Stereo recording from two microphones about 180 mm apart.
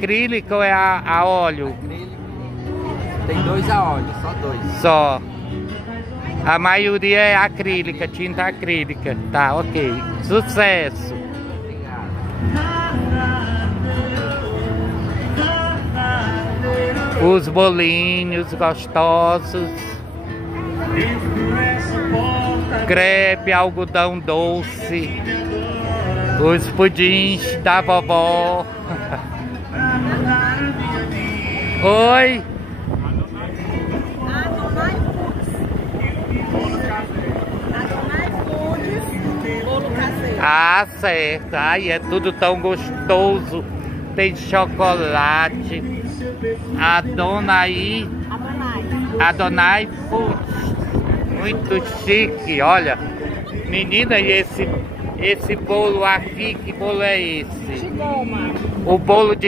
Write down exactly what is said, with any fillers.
Acrílico ou é a, a óleo? Acrílico. Tem dois a óleo, só dois. Só. A maioria é acrílica, tinta acrílica. Tá, ok. Sucesso. Obrigado. Os bolinhos gostosos. Crepe, algodão doce. Os pudins da vovó. Oi. Adonai Foods, bolo caseiro. Ah, certo. Ai, é tudo tão gostoso. Tem chocolate. Adonai. Adonai Foods. Muito chique, olha. Menina, e esse, esse bolo aqui, que bolo é esse? De goma. O bolo de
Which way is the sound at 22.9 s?
Centre (ahead or behind).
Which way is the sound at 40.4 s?
Centre (ahead or behind).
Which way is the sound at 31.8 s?
5° left (ahead or behind).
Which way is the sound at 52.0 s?
55° left (ahead or behind).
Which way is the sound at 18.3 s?
5° left (ahead or behind).